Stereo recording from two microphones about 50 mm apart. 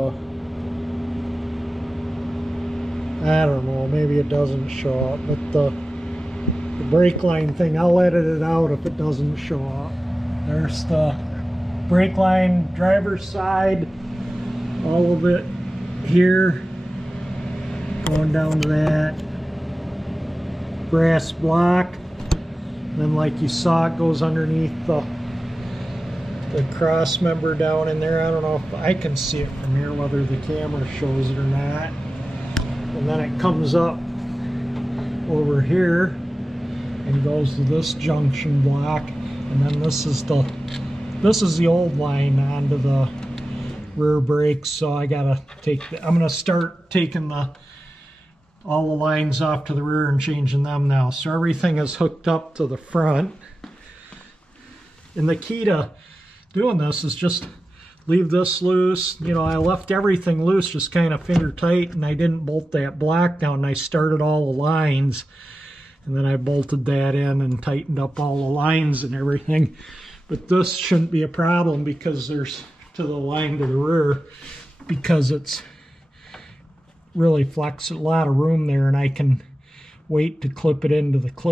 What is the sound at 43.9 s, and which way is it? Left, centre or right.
Speech, centre.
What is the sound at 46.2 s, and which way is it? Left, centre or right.
Speech, centre.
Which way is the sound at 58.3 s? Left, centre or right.
Left.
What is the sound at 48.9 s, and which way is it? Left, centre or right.
Speech, centre.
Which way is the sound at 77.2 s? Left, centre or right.
Centre.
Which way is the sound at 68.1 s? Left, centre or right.
Centre.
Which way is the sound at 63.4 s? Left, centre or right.
Left.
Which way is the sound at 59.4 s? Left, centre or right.
Centre.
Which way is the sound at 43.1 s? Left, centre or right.
Centre.